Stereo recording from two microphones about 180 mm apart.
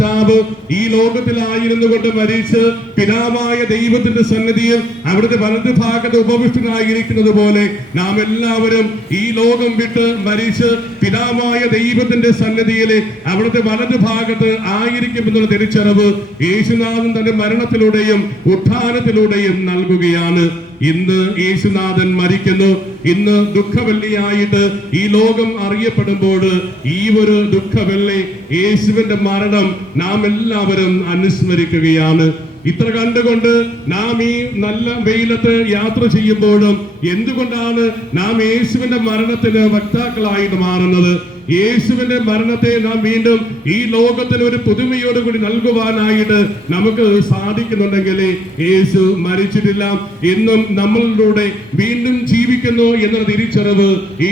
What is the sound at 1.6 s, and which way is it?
Speech, 50° left (ahead or behind).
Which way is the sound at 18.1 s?
50° left (ahead or behind).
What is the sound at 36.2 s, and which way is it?
A man's voice, 50° left (ahead or behind).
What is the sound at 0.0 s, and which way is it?
Mantra, 50° left (ahead or behind).